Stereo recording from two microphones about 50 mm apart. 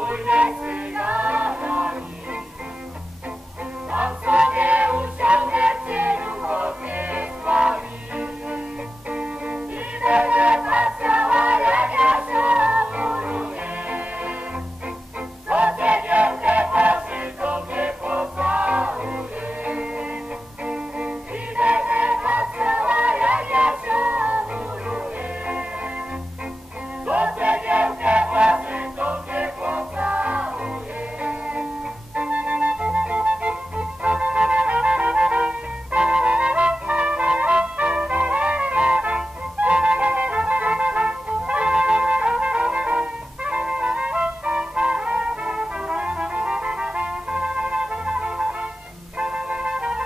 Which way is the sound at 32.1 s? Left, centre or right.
Right.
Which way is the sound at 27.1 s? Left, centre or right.
Right.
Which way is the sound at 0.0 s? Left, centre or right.
Right.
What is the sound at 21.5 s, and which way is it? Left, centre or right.
Music, right.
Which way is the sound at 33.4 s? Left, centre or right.
Right.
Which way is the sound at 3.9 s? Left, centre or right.
Right.